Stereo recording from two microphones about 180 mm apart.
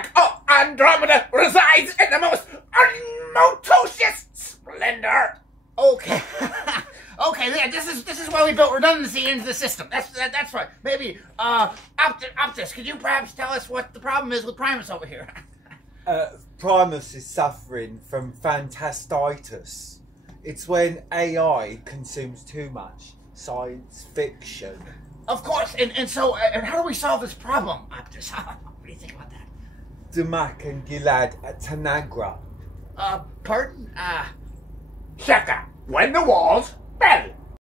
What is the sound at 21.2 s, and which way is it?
A man's voice, centre (ahead or behind).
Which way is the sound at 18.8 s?
20° right (ahead or behind).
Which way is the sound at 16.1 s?
20° right (ahead or behind).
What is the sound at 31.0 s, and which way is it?
Speech, 20° right (ahead or behind).